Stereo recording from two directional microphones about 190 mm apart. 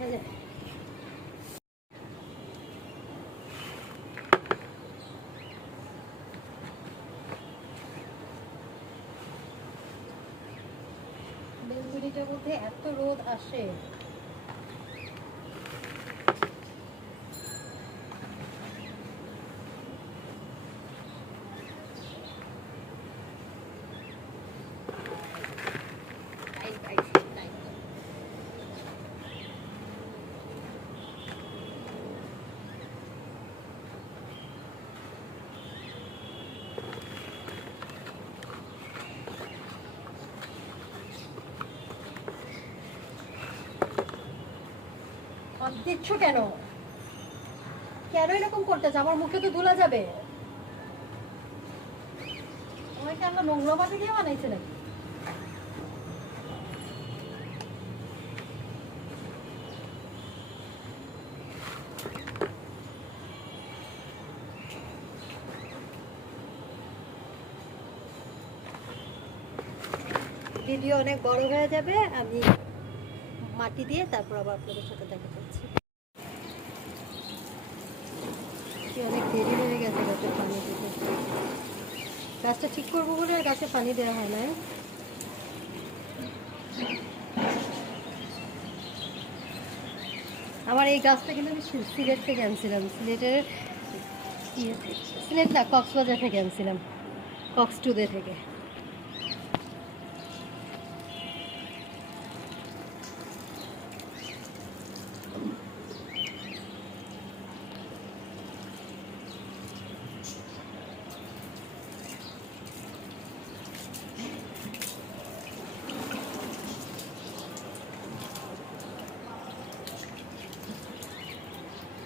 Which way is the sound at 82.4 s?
50° right (ahead or behind).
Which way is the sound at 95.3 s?
45° right (ahead or behind).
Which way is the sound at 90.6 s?
40° right (ahead or behind).